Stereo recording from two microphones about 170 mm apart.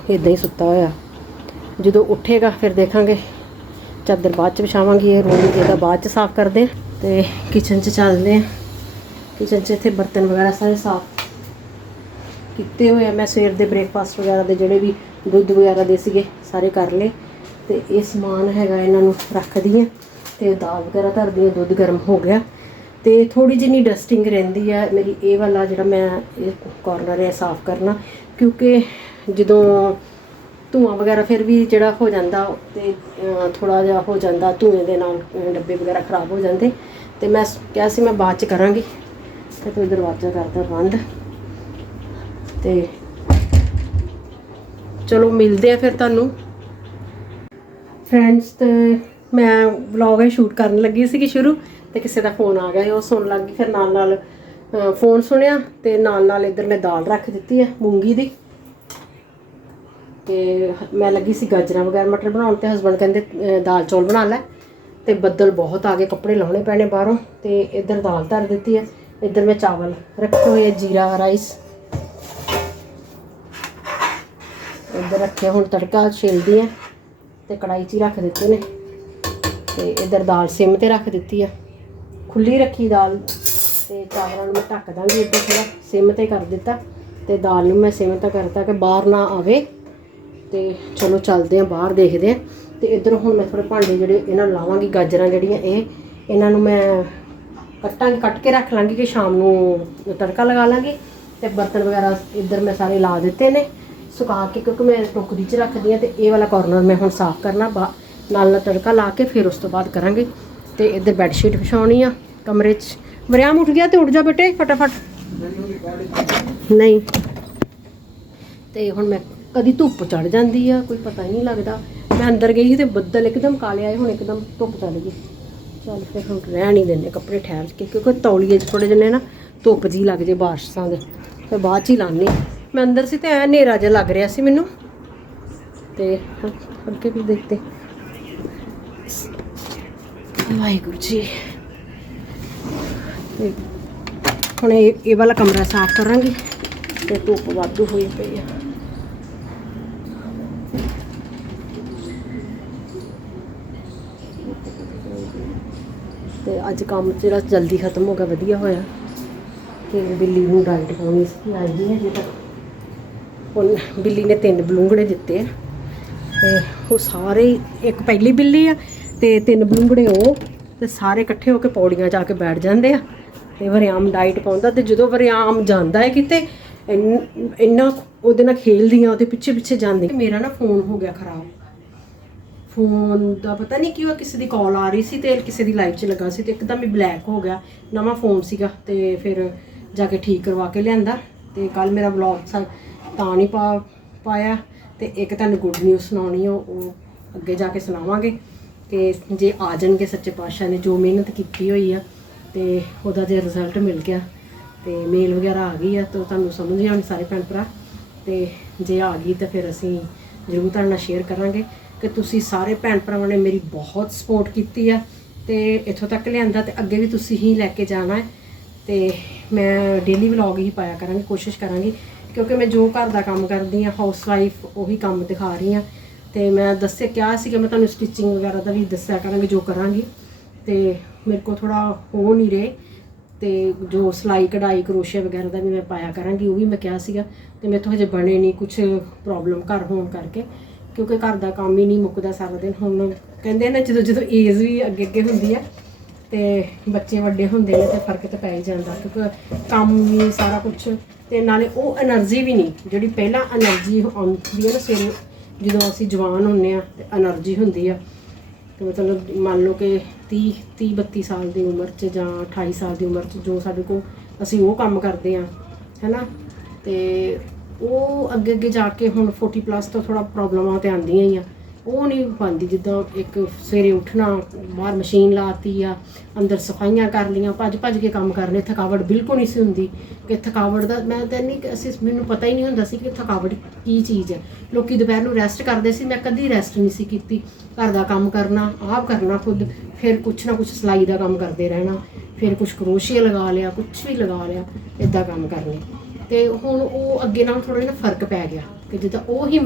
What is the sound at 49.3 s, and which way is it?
Speech, centre (ahead or behind).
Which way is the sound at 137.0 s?
Centre (ahead or behind).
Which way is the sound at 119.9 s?
5° left (ahead or behind).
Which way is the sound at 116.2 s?
40° right (ahead or behind).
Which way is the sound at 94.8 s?
5° left (ahead or behind).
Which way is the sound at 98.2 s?
10° left (ahead or behind).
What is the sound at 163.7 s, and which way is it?
A woman's voice, centre (ahead or behind).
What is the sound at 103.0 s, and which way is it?
Speech, 15° left (ahead or behind).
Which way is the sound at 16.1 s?
20° left (ahead or behind).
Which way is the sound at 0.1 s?
15° right (ahead or behind).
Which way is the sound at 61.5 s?
10° right (ahead or behind).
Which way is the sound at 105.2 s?
5° left (ahead or behind).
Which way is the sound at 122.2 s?
Centre (ahead or behind).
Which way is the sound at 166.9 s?
Centre (ahead or behind).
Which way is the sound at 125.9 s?
15° right (ahead or behind).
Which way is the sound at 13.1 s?
15° left (ahead or behind).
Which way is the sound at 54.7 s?
5° right (ahead or behind).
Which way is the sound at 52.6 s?
5° right (ahead or behind).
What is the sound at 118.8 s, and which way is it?
A woman's voice, centre (ahead or behind).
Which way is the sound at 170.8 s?
10° right (ahead or behind).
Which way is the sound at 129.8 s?
10° left (ahead or behind).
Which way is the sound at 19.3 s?
15° left (ahead or behind).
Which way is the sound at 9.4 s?
15° right (ahead or behind).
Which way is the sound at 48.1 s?
10° right (ahead or behind).